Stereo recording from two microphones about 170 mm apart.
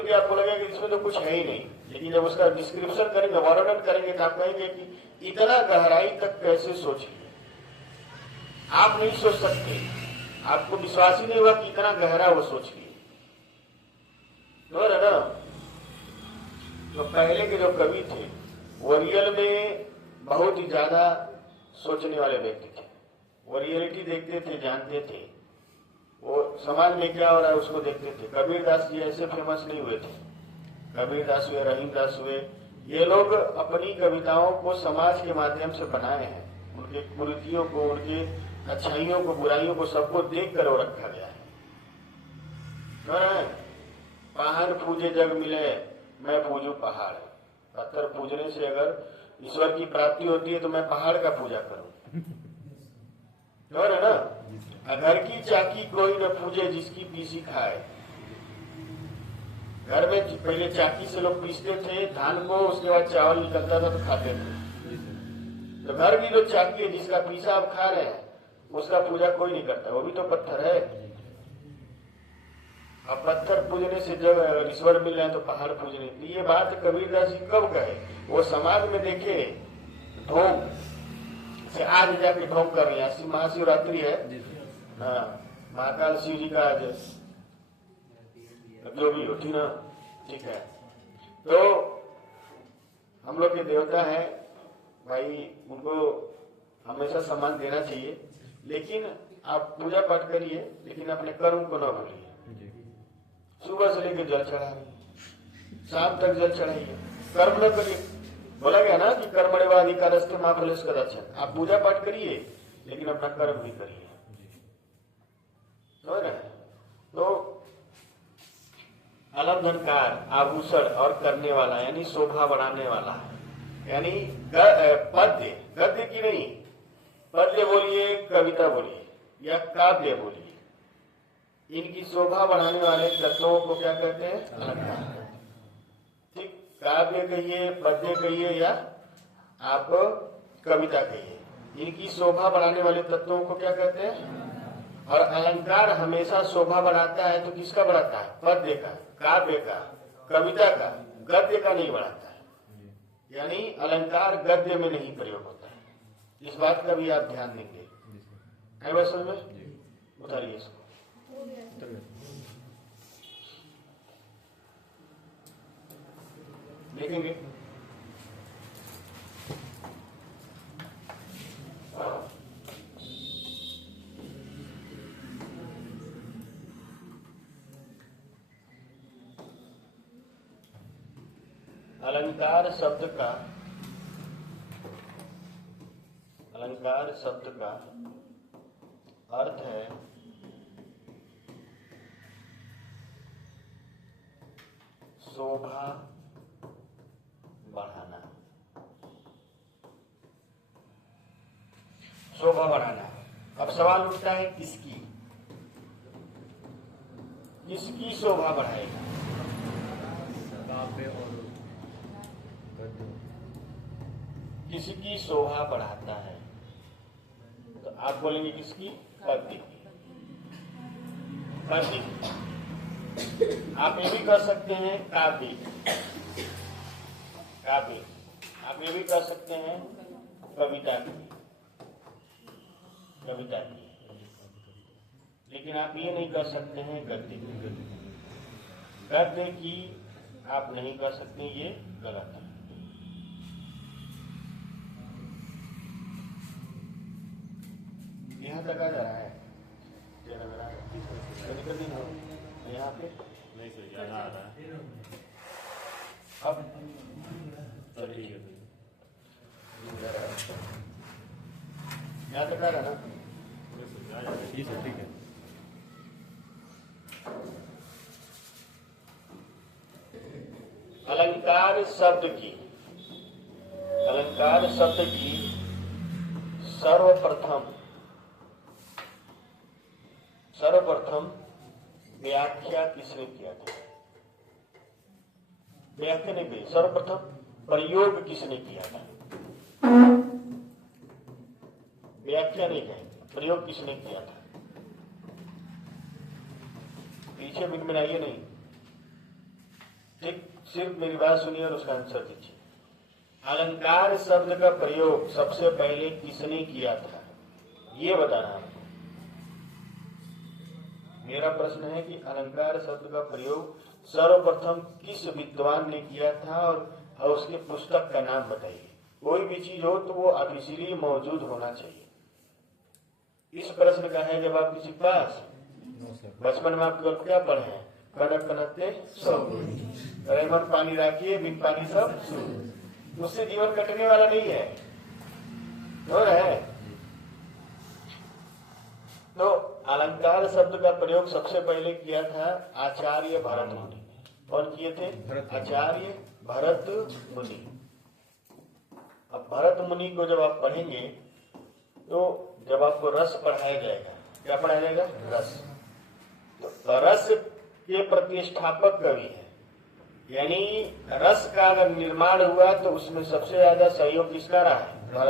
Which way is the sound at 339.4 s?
35° left (ahead or behind).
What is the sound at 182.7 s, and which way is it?
A man's voice, 35° left (ahead or behind).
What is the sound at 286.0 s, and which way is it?
A man's voice, 35° left (ahead or behind).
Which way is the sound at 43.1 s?
35° left (ahead or behind).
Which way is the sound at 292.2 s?
35° left (ahead or behind).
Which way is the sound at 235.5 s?
30° left (ahead or behind).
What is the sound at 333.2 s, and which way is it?
A man's voice, 30° left (ahead or behind).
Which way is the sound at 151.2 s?
30° left (ahead or behind).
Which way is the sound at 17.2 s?
30° left (ahead or behind).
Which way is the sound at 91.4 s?
35° left (ahead or behind).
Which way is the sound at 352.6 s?
30° left (ahead or behind).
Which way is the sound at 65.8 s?
30° left (ahead or behind).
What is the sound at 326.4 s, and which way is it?
A man's voice, 35° left (ahead or behind).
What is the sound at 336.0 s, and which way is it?
A man's voice, 30° left (ahead or behind).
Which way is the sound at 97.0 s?
30° left (ahead or behind).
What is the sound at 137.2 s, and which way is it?
A man's voice, 30° left (ahead or behind).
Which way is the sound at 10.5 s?
30° left (ahead or behind).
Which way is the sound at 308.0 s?
30° left (ahead or behind).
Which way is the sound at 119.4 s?
35° left (ahead or behind).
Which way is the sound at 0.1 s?
30° left (ahead or behind).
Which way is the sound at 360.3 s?
30° left (ahead or behind).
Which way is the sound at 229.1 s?
35° left (ahead or behind).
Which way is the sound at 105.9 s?
35° left (ahead or behind).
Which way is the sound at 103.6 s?
35° left (ahead or behind).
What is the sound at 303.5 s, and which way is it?
A man's voice, 30° left (ahead or behind).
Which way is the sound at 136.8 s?
10° left (ahead or behind).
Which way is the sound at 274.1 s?
35° left (ahead or behind).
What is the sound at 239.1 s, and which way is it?
A man's voice, 30° left (ahead or behind).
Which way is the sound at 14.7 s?
35° left (ahead or behind).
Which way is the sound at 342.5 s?
35° left (ahead or behind).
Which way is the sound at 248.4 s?
30° left (ahead or behind).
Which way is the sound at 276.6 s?
35° left (ahead or behind).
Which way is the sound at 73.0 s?
30° left (ahead or behind).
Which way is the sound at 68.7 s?
35° left (ahead or behind).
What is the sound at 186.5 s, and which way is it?
A man's voice, 35° left (ahead or behind).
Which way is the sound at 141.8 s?
35° left (ahead or behind).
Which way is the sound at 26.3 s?
30° left (ahead or behind).